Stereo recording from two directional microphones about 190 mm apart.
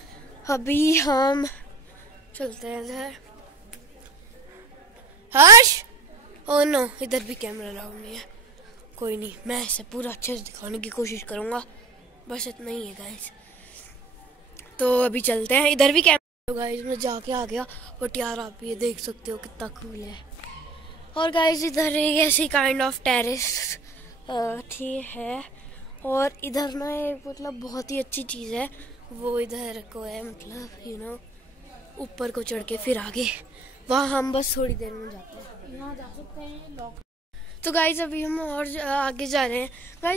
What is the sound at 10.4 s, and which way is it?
A woman's voice, 10° right (ahead or behind).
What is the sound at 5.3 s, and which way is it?
A woman's voice, 15° right (ahead or behind).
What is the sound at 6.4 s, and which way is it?
A woman's voice, 5° right (ahead or behind).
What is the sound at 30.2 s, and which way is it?
Speech, 15° left (ahead or behind).